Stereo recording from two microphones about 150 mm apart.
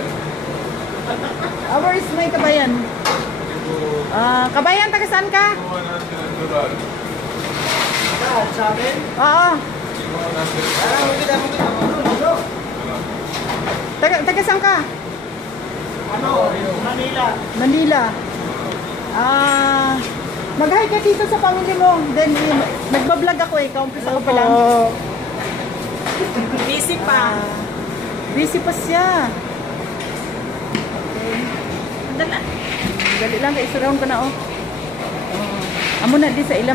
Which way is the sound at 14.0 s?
20° left (ahead or behind).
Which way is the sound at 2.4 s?
20° left (ahead or behind).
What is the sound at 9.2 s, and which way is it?
Speech, 20° left (ahead or behind).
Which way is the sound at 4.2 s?
20° left (ahead or behind).